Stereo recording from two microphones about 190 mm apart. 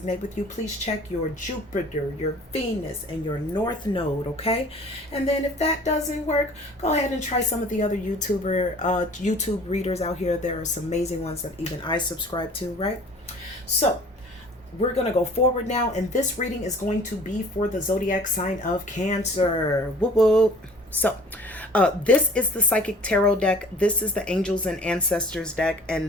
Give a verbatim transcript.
with you, please check your Jupiter, your Venus, and your North Node, okay? And then if that doesn't work, go ahead and try some of the other YouTuber, uh, YouTube readers out here. There are some amazing ones that even I subscribe to, right? So we're going to go forward now, and this reading is going to be for the zodiac sign of Cancer. Whoop, whoop. So uh, this is the Psychic Tarot deck. This is the Angels and Ancestors deck, and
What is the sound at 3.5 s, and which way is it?
A woman's voice, 20° left (ahead or behind).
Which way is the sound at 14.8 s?
35° left (ahead or behind).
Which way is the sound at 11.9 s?
25° left (ahead or behind).